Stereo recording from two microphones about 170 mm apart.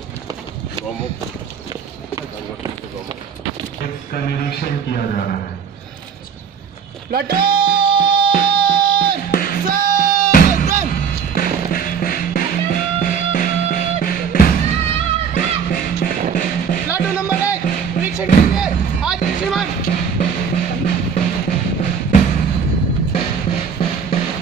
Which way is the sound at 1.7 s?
25° right (ahead or behind).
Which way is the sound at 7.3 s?
30° right (ahead or behind).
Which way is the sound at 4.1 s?
70° left (ahead or behind).